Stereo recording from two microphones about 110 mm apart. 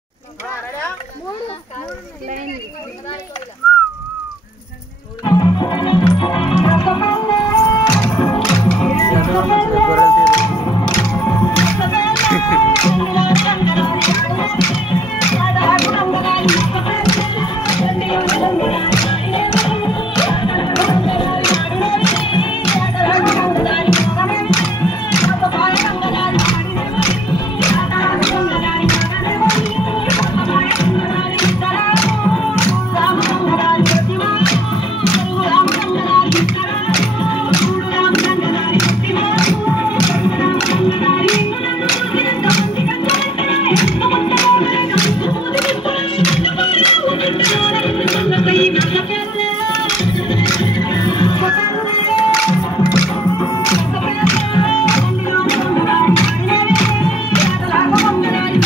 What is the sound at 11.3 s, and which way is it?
Music, 25° left (ahead or behind).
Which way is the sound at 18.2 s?
65° left (ahead or behind).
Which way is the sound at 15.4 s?
45° left (ahead or behind).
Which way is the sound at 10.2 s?
20° left (ahead or behind).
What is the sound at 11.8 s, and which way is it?
Music, 35° left (ahead or behind).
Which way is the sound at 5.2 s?
40° left (ahead or behind).